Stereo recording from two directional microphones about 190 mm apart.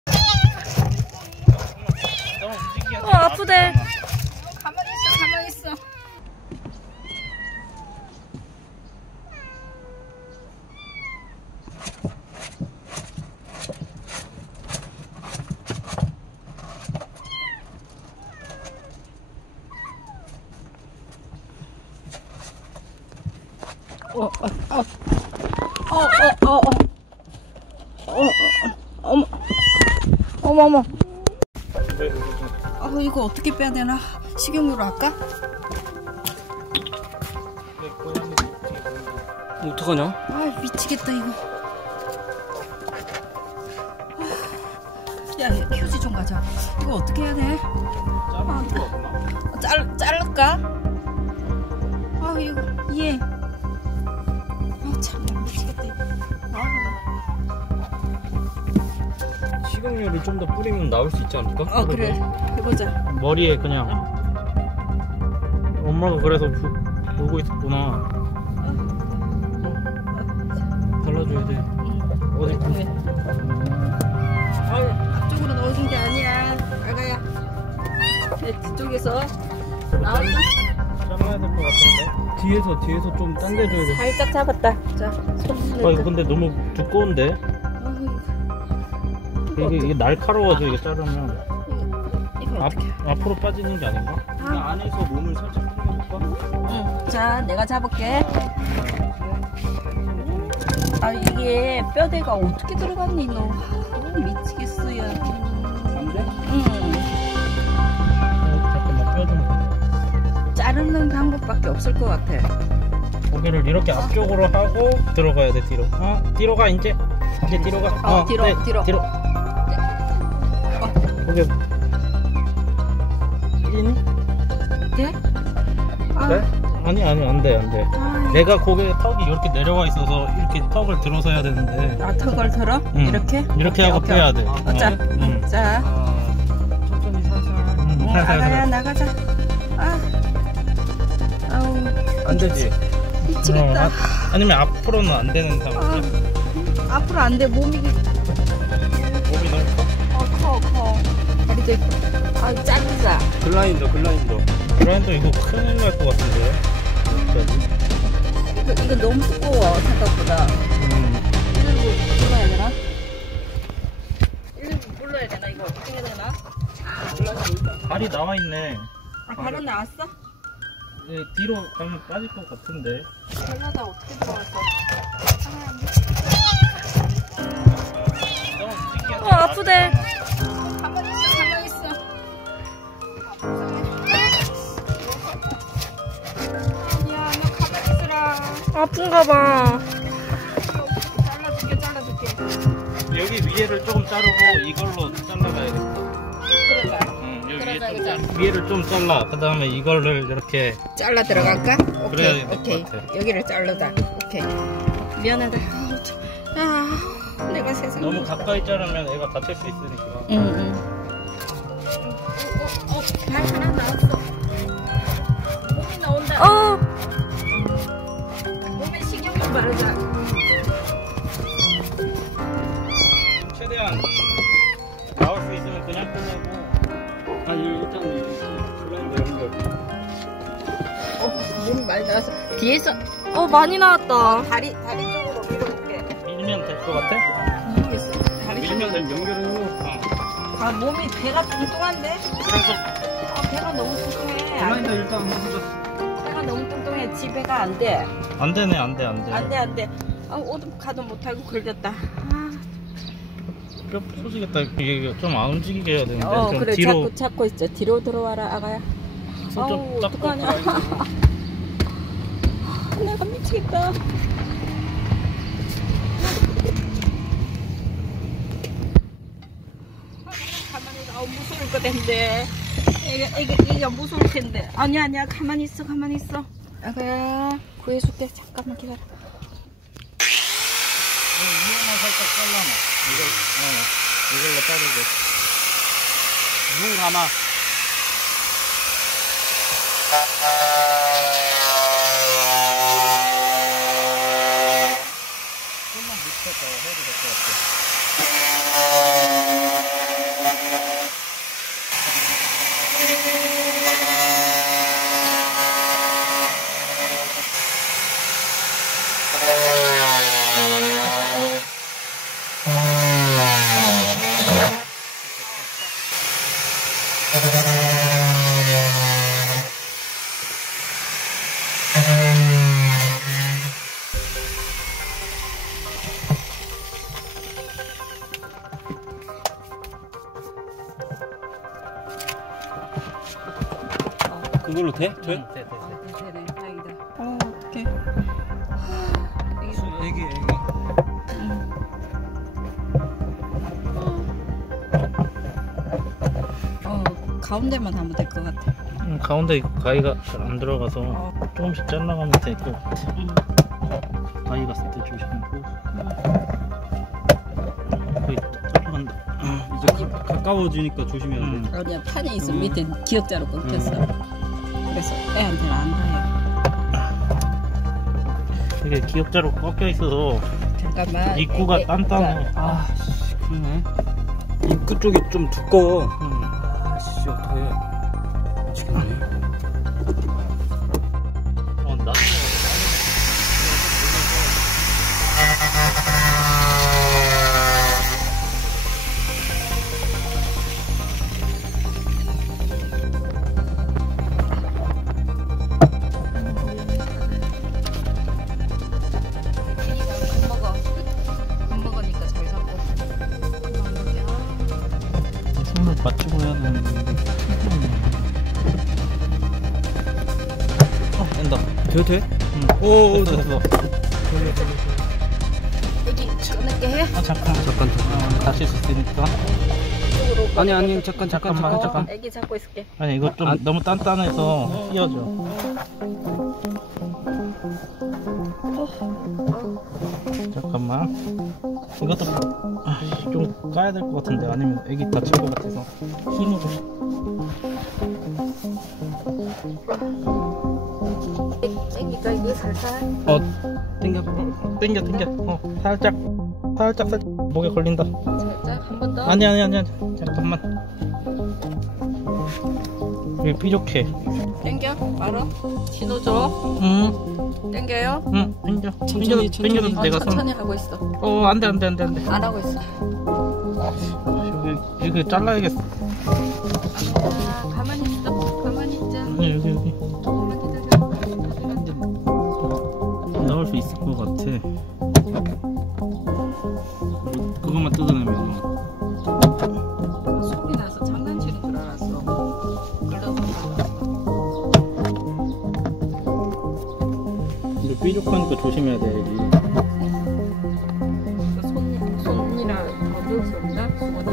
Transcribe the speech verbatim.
어, 아프대. 가만히 있어, 가만히 있어. 어, 어, 어, 어, 어, 어, 어, 어머, 어머, 어머. 아, 이거 어떻게 빼야 되나? 식용유로 할까? 어떡하냐? 아, 미치겠다 이거. 야, 휴지 좀 가자. 이거 어떻게 해야 돼? 아, 잘, 자를까? 아, 이거 예. 아, 참 미치겠다 이거. 아. 식용유를 좀 더 뿌리면 나올 수 있지 않을까? 어, 그래. 해보자. 머리에 그냥. 어. 엄마가 그래서 부, 불고 있었구나. 어. 어. 발라줘야 돼. 응. 어디 그래. 아, 앞쪽으로 넣어준 게 아니야. 아가야. 네, 뒤쪽에서 나왔어. 잘라야 될 것 같은데. 뒤에서 뒤에서 좀 당겨줘야 돼. 살짝 잡았다. 자, 손. 아, 이거 근데 너무 두꺼운데. 이게, 이게 날카로워서 이게 자르면 이거 앞, 앞으로 빠지는 게 아닌가? 그냥 아. 안에서 몸을 살짝 풀어볼까? 응. 자, 내가 잡을게. 아, 이게 뼈대가 어떻게 들어갔니 너? 아, 미치겠어요. 안 돼? 응. 어, 잠깐만 뼈 좀. 자르는 방법밖에 없을 것 같아. 고개를 이렇게 어? 앞쪽으로 하고 들어가야 돼. 뒤로. 어? 뒤로 가 이제. 이제 뒤로 가. 어, 어 뒤로, 네, 뒤로. 뒤로. 고개 찔리니? 네? 아. 네? 아니 아니 안돼 안돼. 아. 내가 고개 턱이 이렇게 내려와 있어서 이렇게 턱을 들어서 해야 되는데. 아, 턱을 들어? 응. 이렇게? 이렇게 오케이, 하고 오케이. 빼야 돼. 어, 자, 응. 자. 아, 천천히 살살. 응, 어, 살살. 아가야 나가자. 아, 아우. 안 되지. 미치겠다. 어, 아, 아니면 앞으로는 안 되는 상황이야? 아, 앞으로 안 돼. 몸이. 몸이 너무 커. 어, 커, 커. 다리도 있고. 아, 자르자. 글라인더, 글라인더. 글라인더 이거 큰일 날 것 같은데. 이거, 이거 너무 두꺼워, 생각보다. 음. 일일구 불러야 되나? 일일구 불러야 되나? 이거 어떻게 해야 되나? 발이 나와 있네. 아, 발은 나왔어? 네, 뒤로 가면 빠질 것 같은데. 잘라다 어떻게 들어갔어? 어, 아프대. 가만히 있어, 가만히 있어. 아니야, 너 가만히 있어라. 아픈가 봐. 잘라줄게, 잘라줄게. 여기 위에를 조금 자르고 이걸로 잘라가야겠다. 그러자. 응, 여기 위에 좀 잘, 위에를 좀 잘라. 그 다음에 이거를 이렇게 잘라 들어갈까? 어, 오케이, 오케이. 여기를 자르다. 오케이. 미안하다. 아, 내가 세상에. 너무 가까이 자르면 애가 다칠 수 있으니까. 응, 응. 어, 어, 발 하나 나왔어. 몸이 나온다. 어. 몸에 식용 좀 바르자. 최대한 나올 수 있으면 그냥 끝내고. 아니, 일단 블라인더 연결. 어, 몸이 많이 나왔어. 뒤에서. 어, 많이 나왔다. 다리, 다리 쪽으로 밀어볼게. 밀면 될 것 같아? 모르겠어. 다리 밀면 될 연결은. 어. 아, 몸이 배가 뚱뚱한데? 그래서. 아, 배가 너무 뚱뚱해. 블라인더 일단 한번. 배가 너무 뚱뚱해. 지배가 안 돼. 안 되네, 안 돼, 안 돼. 안 돼, 안 돼. 아, 오줌 가도 못하고 걸렸다. 아. 뼈 부서지겠다. 이게 좀 안 움직이게 해야 되는데. 어, 좀 그래. 뒤로. 자꾸 잡고 있죠. 뒤로 들어와라, 아가야. 손 좀 잡고. 내가 미치겠다. 가만히 있어. 어, 무서울 거 텐데. 이게, 이게, 이게 무서울 텐데. 아니야, 아니야. 가만히 있어, 가만히 있어. 아가야, 구해줄게. 잠깐만 기다려. 이거만 살짝 잘라놔. 이걸, 어, 이걸로 자르고. 물 하나. 좀만 밑에서 해도 될 것 그걸로 돼? 돼? 응, 돼, 돼, 돼. 아, 되네. 다행이다. 어, 어떡해. 애기, 애기, 애기. 응. 어, 가운데만 하면 될 것 같아. 응, 가운데 가위가 잘 안 들어가서 어. 조금씩 잘라가면 될 것 같아. 응. 가위 갔을 때 조심하고. 응. 거의 잘라간다. 응. 이제 가, 가까워지니까 조심해야 돼. 응. 아니야, 판에 있으면 응. 밑에 기역자로 끊겼어. 응. 그래서 애한테는 안 닿아요. 이게 기역자로 꺾여 있어서 잠깐만 입구가 에, 에, 단단해. 아, 씨, 그러네. 입구 쪽이 좀 두꺼워. 응. 아, 씨, 어떡해. 미치겠네. 어, 나. 맞추고 해야 되는데. 어, 된다. 돼, 돼? 응. 오, 됐어, 됐어. 여기 꺼낼게 해? 아, 잠깐, 잠깐, 잠깐. 어, 다시 있을 테니까. 아니, 아니, 잠깐, 잠깐, 잠깐, 잠깐. 애기 잡고 있을게. 아니, 이거 좀 아, 너무 단단해서 끼워줘. 잠깐만. 이것도 좀 까야 될 것 같은데 아니면 애기 다칠 것 같아서 힘으로. 애기가 이게 살살. 어, 당겨, 당겨, 당겨. 어, 살짝, 살짝, 살짝 목에 걸린다. 살짝 한 번 더. 아니, 아니, 아니, 아니. 잠깐만. 이게 삐죽해. 당겨, 바로 신호 줘. 응. 당겨요? 응, 당겨. 천천히, 천천히. 내가 천천히 하고 있어. 어, 안 돼, 안 돼, 안 돼, 안 돼. 안 하고 있어. 여기, 여기 잘라야겠어. 아, 가만히 있어. 가만히 있자. 네, 여기, 여기. 조금만 기다려. 나올 수 있을 것 같아. 그것만 뜯어내면. 속이 나서 장난치는 줄 알았어. 근데 삐죽하니까 조심해야 돼, 애기. 손, 손이랑 어두울 수 없나?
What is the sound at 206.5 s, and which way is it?
Music, 40° left (ahead or behind).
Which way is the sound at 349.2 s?
Centre (ahead or behind).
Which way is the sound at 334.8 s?
40° left (ahead or behind).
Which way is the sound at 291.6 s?
20° left (ahead or behind).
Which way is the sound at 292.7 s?
15° left (ahead or behind).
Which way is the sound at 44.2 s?
45° left (ahead or behind).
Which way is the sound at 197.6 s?
35° left (ahead or behind).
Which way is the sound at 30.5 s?
15° right (ahead or behind).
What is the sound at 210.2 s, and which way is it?
Speech, 50° left (ahead or behind).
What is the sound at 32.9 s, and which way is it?
Speech, 25° left (ahead or behind).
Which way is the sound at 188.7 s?
10° left (ahead or behind).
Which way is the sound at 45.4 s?
40° left (ahead or behind).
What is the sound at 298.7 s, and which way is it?
Sawing, 20° left (ahead or behind).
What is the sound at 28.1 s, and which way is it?
Cat, 40° left (ahead or behind).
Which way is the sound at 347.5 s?
25° left (ahead or behind).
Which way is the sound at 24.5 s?
40° left (ahead or behind).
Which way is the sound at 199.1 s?
40° left (ahead or behind).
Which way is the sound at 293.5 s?
15° left (ahead or behind).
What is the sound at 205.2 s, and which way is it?
Speech, 55° left (ahead or behind).